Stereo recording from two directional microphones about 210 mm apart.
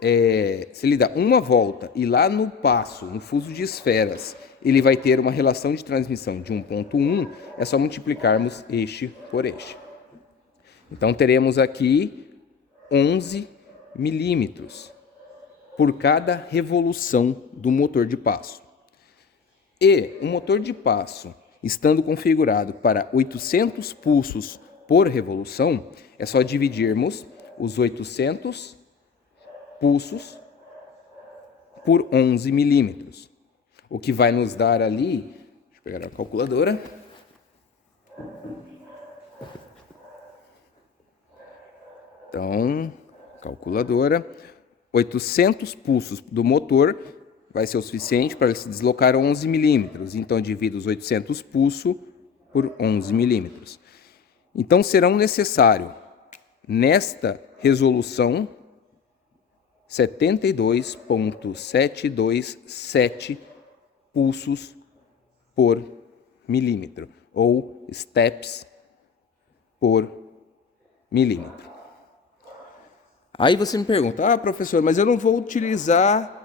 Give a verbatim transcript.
é, se ele dá uma volta e lá no passo, no fuso de esferas, ele vai ter uma relação de transmissão de um ponto um, é só multiplicarmos este por este. Então, teremos aqui onze milímetros por cada revolução do motor de passo. E o motor de passo, estando configurado para oitocentos pulsos por revolução, é só dividirmos os oitocentos pulsos por onze milímetros, o que vai nos dar ali, deixa eu pegar a calculadora, então, calculadora, oitocentos pulsos do motor vai ser o suficiente para ele se deslocar onze milímetros. Então, eu divido os oitocentos pulsos por onze milímetros. Então, serão necessários, nesta resolução, setenta e dois vírgula setecentos e vinte e sete pulsos por milímetro, ou steps por milímetro. Aí você me pergunta, ah, professor, mas eu não vou utilizar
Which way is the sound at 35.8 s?
40° left (ahead or behind).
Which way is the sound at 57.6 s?
55° left (ahead or behind).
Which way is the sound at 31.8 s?
50° left (ahead or behind).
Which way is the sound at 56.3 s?
35° left (ahead or behind).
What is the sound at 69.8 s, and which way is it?
Speech, 55° left (ahead or behind).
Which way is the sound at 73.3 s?
20° left (ahead or behind).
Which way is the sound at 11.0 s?
55° left (ahead or behind).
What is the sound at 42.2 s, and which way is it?
Speech, 45° left (ahead or behind).